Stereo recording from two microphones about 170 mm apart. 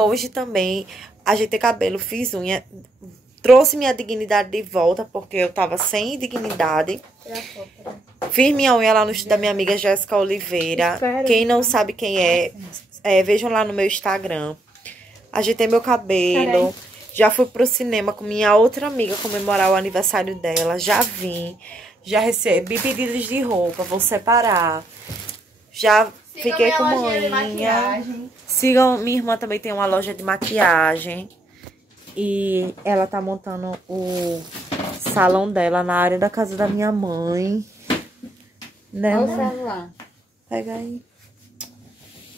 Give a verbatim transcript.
Hoje também ajeitei cabelo, fiz unha, trouxe minha dignidade de volta, porque eu tava sem dignidade. Fiz minha unha lá no estúdio da minha amiga Jéssica Oliveira. Quem não sabe quem é, é, vejam lá no meu Instagram. Ajeitei meu cabelo. Já fui pro cinema com minha outra amiga comemorar o aniversário dela. Já vim. Já recebi pedidos de roupa. Vou separar. Já Sigam fiquei com manhinha. Sigam, minha irmã também tem uma loja de maquiagem. E ela tá montando o salão dela na área da casa da minha mãe. Né, olha o celular. Pega aí.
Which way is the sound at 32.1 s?
10° right (ahead or behind).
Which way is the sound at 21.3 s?
10° left (ahead or behind).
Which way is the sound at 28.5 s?
15° left (ahead or behind).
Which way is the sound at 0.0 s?
Centre (ahead or behind).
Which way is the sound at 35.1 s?
10° right (ahead or behind).